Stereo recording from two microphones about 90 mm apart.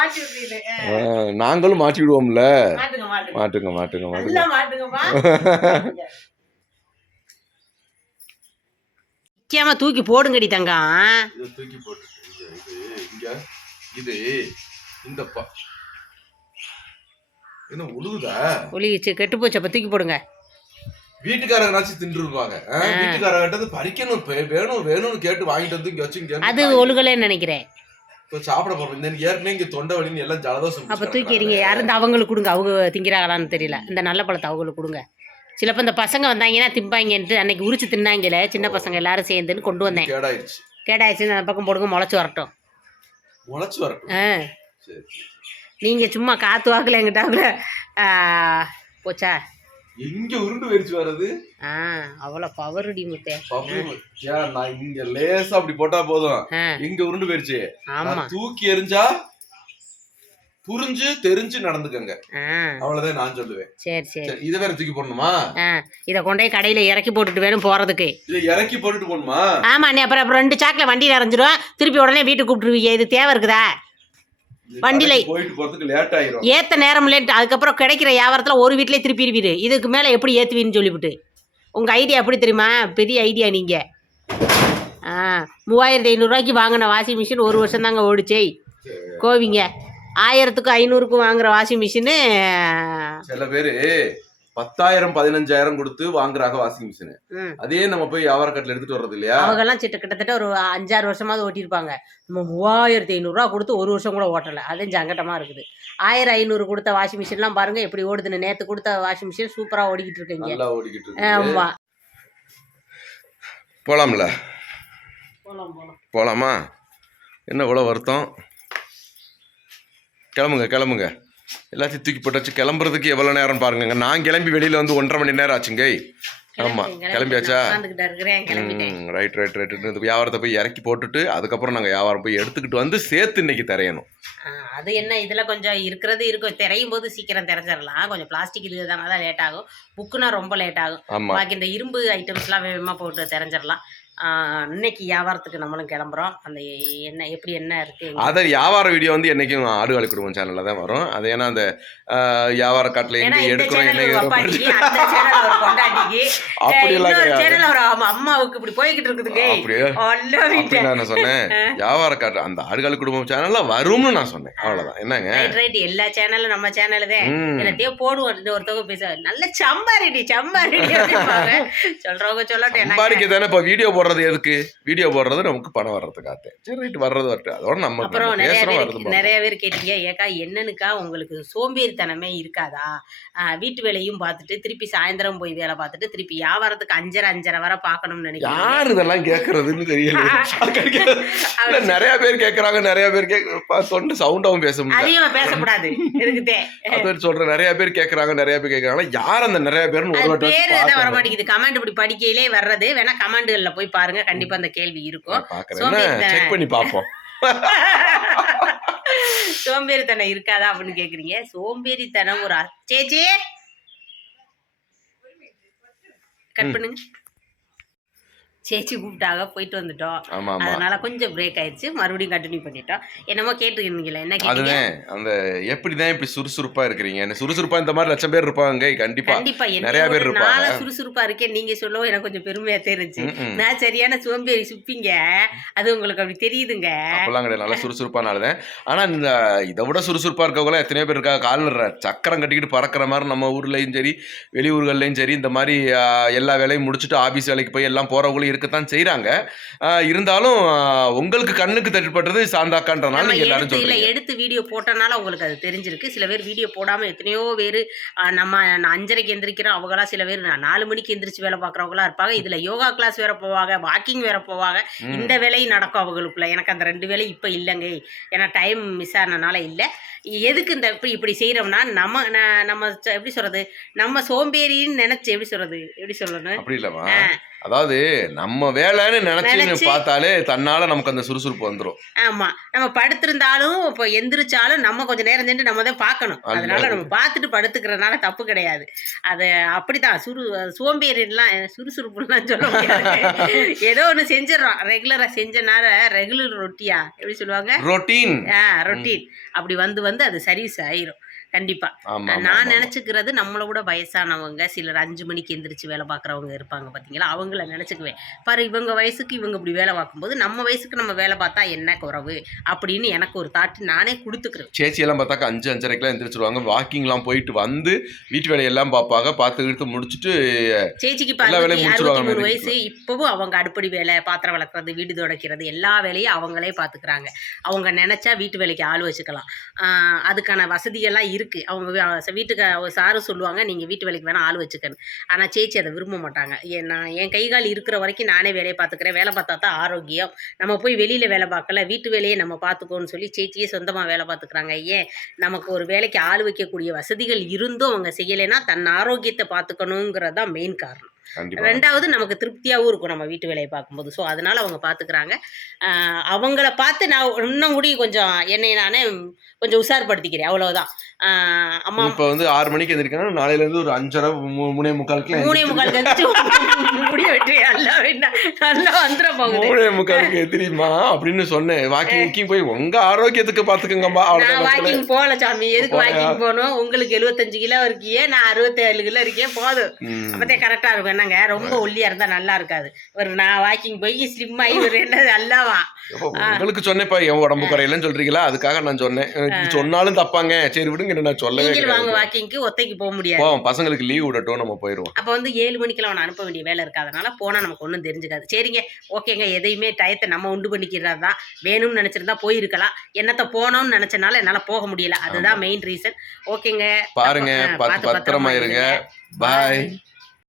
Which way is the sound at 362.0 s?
5° left (ahead or behind).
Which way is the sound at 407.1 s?
5° left (ahead or behind).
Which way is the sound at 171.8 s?
45° right (ahead or behind).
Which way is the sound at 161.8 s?
Centre (ahead or behind).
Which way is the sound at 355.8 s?
25° right (ahead or behind).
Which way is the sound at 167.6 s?
30° right (ahead or behind).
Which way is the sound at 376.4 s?
35° right (ahead or behind).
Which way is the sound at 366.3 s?
15° left (ahead or behind).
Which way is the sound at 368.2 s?
25° right (ahead or behind).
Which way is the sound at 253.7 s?
35° right (ahead or behind).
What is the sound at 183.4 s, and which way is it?
A woman's voice, 30° right (ahead or behind).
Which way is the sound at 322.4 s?
40° right (ahead or behind).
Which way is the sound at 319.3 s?
5° left (ahead or behind).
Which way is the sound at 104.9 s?
35° right (ahead or behind).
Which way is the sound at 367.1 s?
20° right (ahead or behind).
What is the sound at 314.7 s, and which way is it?
Speech, centre (ahead or behind).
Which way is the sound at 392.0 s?
35° right (ahead or behind).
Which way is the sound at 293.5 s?
35° right (ahead or behind).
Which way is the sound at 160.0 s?
35° right (ahead or behind).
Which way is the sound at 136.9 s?
30° right (ahead or behind).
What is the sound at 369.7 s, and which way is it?
Speech, 15° left (ahead or behind).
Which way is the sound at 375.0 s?
40° right (ahead or behind).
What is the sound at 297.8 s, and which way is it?
Speech, centre (ahead or behind).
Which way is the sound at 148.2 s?
Centre (ahead or behind).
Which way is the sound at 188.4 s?
15° left (ahead or behind).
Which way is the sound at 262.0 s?
35° right (ahead or behind).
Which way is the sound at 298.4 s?
35° right (ahead or behind).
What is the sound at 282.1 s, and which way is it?
A woman's voice, 35° right (ahead or behind).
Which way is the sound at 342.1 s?
35° right (ahead or behind).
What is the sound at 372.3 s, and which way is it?
A man's voice, 10° left (ahead or behind).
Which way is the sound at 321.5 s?
5° left (ahead or behind).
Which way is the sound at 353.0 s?
25° right (ahead or behind).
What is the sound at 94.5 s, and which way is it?
Speech, 25° right (ahead or behind).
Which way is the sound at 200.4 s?
35° right (ahead or behind).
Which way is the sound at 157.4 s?
25° right (ahead or behind).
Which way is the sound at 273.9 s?
30° right (ahead or behind).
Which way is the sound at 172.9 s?
Centre (ahead or behind).